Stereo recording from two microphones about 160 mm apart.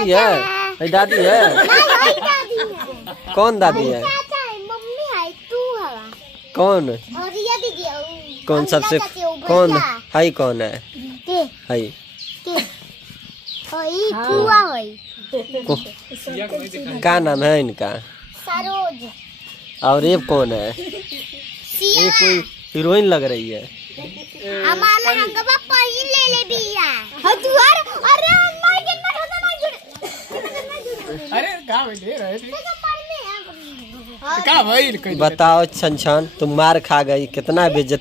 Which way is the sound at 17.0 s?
Centre (ahead or behind).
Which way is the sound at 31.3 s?
90° right.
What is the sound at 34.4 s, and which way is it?
A woman's voice, 90° right.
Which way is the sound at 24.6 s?
35° right (ahead or behind).